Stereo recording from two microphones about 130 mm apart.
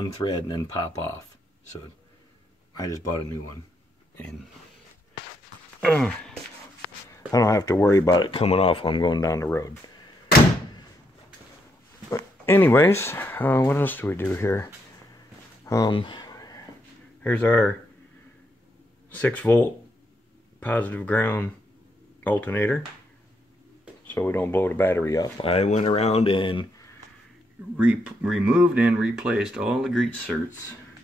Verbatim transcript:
one thread and then pop off. So I just bought a new one, and uh, I don't have to worry about it coming off while I'm going down the road. But anyways, uh, what else do we do here? Um, here's our six volt positive ground alternator, so we don't blow the battery up. I went around and re removed and replaced all the grease certs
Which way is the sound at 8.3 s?
50° left (ahead or behind).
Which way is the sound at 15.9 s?
40° left (ahead or behind).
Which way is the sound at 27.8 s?
10° right (ahead or behind).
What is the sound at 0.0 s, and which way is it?
Speech, 35° left (ahead or behind).